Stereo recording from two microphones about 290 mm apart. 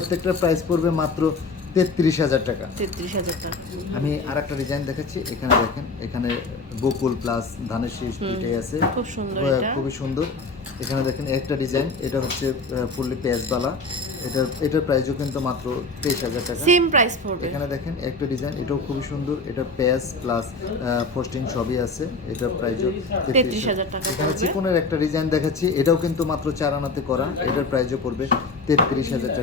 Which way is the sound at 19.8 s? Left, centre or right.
Centre.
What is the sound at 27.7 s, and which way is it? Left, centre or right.
Speech, centre.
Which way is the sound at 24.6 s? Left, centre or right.
Centre.